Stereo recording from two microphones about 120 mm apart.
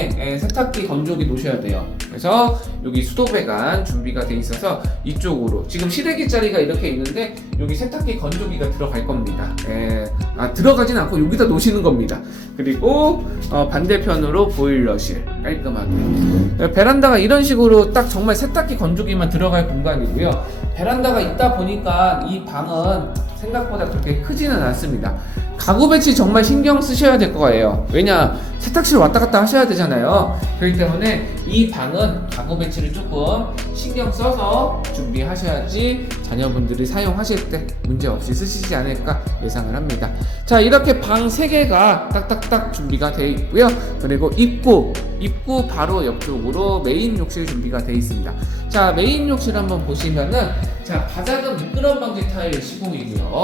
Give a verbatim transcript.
세탁기, 건조기 놓으셔야 돼요. 그래서 여기 수도 배관 준비가 돼 있어서 이쪽으로 지금 시래기 자리가 이렇게 있는데 여기 세탁기, 건조기가 들어갈 겁니다. 예, 아, 들어가진 않고 여기다 놓으시는 겁니다. 그리고 어, 반대편으로 보일러실 깔끔하게. 베란다가 이런 식으로 딱 정말 세탁기, 건조기만 들어갈 공간이고요. 베란다가 있다 보니까 이 방은 생각보다 그렇게 크지는 않습니다. 가구 배치 정말 신경 쓰셔야 될 거예요. 왜냐, 세탁실 왔다 갔다 하셔야 되잖아요. 그렇기 때문에 이 방은 가구 배치를 조금 신경 써서 준비하셔야지 자녀분들이 사용하실 때 문제 없이 쓰시지 않을까 예상을 합니다. 자, 이렇게 방 세 개가 딱딱딱 준비가 되어 있고요. 그리고 입구, 입구 바로 옆쪽으로 메인 욕실 준비가 되어 있습니다. 자, 메인 욕실 한번 보시면은 자, 바닥은 미끄럼 방지 타일 시공이고요.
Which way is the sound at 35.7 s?
50° right (ahead or behind).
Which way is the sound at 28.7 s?
25° right (ahead or behind).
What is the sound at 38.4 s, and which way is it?
Speech, 20° right (ahead or behind).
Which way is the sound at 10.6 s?
25° right (ahead or behind).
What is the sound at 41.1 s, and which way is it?
A woman's voice, 75° right (ahead or behind).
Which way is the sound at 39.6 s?
35° right (ahead or behind).